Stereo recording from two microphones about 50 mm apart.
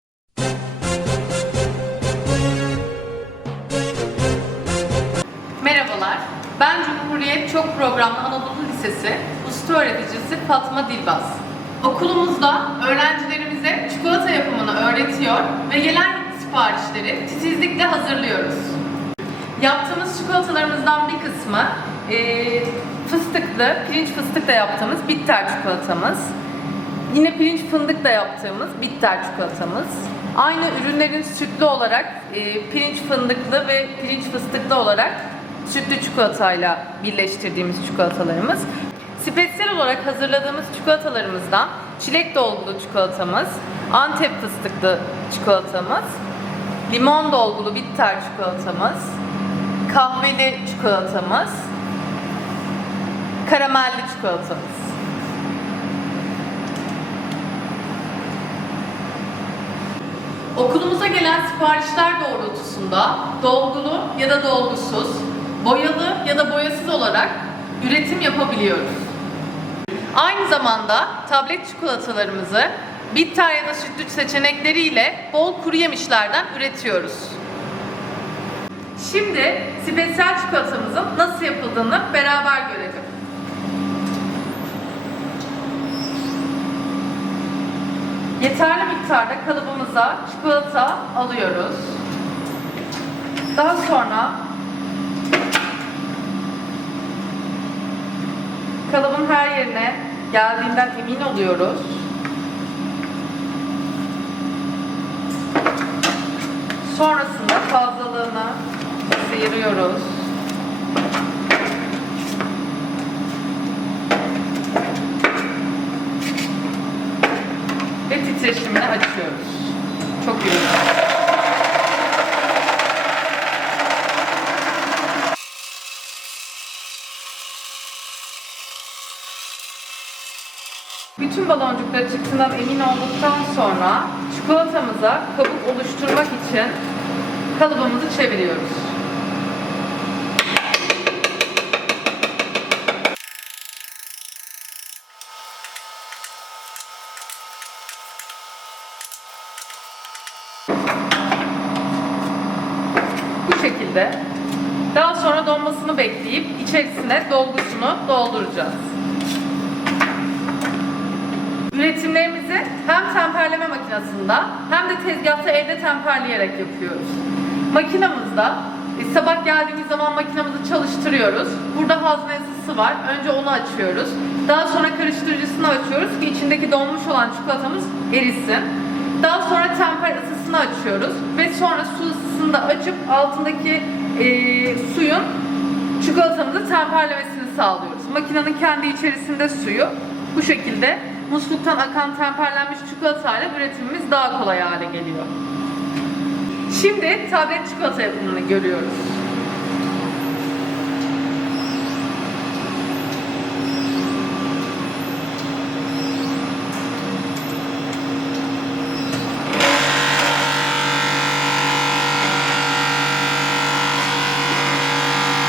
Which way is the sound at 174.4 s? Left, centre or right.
Right.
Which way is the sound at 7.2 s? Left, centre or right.
Centre.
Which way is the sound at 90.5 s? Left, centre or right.
Right.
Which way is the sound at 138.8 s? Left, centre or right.
Centre.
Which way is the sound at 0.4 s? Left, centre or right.
Centre.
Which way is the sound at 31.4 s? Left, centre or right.
Left.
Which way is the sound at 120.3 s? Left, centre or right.
Centre.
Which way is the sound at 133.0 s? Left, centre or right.
Centre.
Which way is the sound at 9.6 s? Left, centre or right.
Centre.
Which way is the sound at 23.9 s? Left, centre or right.
Left.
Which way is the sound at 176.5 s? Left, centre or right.
Right.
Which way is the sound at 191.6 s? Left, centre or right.
Right.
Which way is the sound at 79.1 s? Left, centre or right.
Centre.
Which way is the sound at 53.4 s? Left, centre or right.
Left.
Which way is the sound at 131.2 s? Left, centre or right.
Right.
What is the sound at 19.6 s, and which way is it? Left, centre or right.
A woman's voice, centre.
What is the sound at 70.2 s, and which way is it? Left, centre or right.
A woman's voice, centre.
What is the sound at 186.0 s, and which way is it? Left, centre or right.
A woman's voice, right.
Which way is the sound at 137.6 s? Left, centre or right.
Centre.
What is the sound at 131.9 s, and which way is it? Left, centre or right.
A woman's voice, right.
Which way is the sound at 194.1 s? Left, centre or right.
Right.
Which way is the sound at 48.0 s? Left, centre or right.
Left.